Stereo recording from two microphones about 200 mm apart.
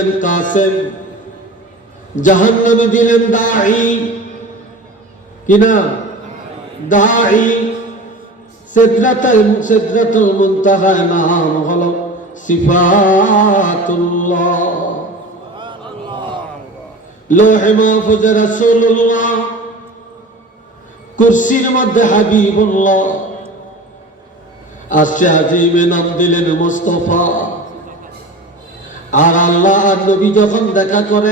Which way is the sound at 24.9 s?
40° left (ahead or behind).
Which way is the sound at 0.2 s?
40° left (ahead or behind).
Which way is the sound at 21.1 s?
40° left (ahead or behind).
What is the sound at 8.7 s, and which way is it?
A man's voice, 40° left (ahead or behind).